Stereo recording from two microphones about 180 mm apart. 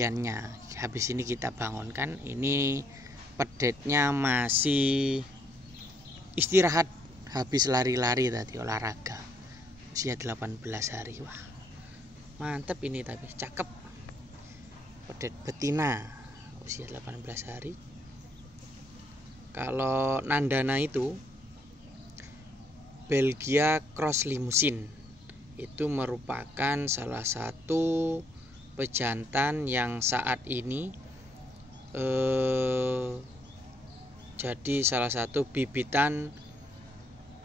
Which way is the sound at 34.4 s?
10° right (ahead or behind).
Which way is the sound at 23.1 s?
15° right (ahead or behind).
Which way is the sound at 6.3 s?
15° right (ahead or behind).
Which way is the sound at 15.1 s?
20° right (ahead or behind).